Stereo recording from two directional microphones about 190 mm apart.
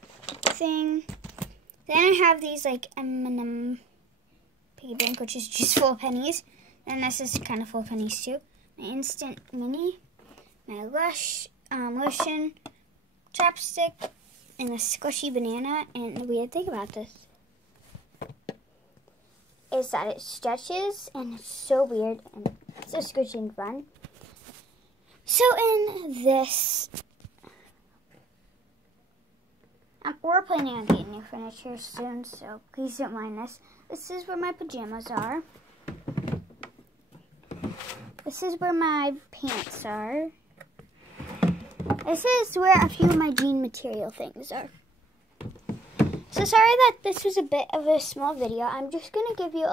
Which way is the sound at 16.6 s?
5° right (ahead or behind).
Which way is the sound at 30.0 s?
25° right (ahead or behind).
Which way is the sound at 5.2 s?
35° right (ahead or behind).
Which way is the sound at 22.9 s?
20° left (ahead or behind).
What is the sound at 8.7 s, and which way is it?
A woman's voice, 55° right (ahead or behind).